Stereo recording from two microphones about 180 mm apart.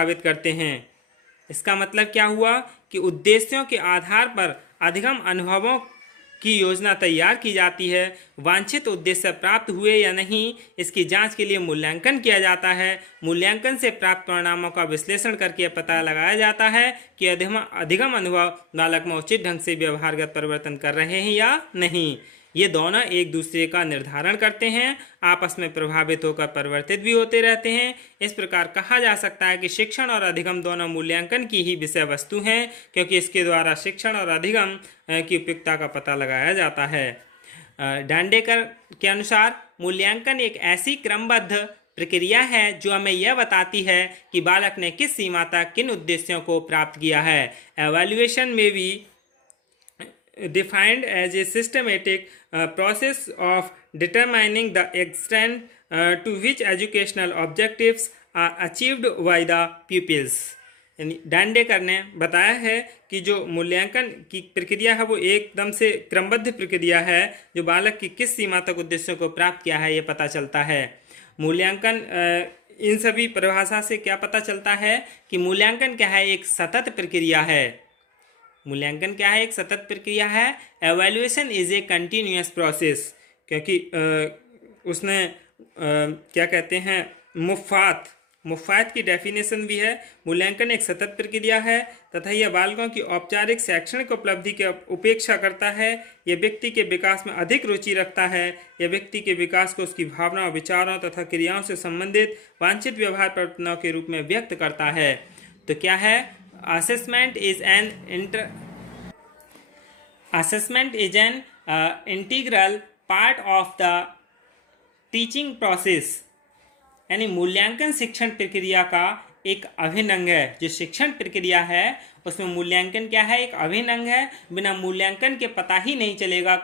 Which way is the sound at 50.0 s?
55° left (ahead or behind).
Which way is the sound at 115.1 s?
35° left (ahead or behind).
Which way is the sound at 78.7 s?
45° left (ahead or behind).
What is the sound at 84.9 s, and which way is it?
Speech, 55° left (ahead or behind).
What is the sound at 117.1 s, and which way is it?
Speech, 35° left (ahead or behind).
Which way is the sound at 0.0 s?
50° left (ahead or behind).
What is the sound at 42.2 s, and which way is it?
Speech, 50° left (ahead or behind).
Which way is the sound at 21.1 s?
50° left (ahead or behind).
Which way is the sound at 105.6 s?
45° left (ahead or behind).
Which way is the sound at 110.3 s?
35° left (ahead or behind).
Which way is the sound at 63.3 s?
50° left (ahead or behind).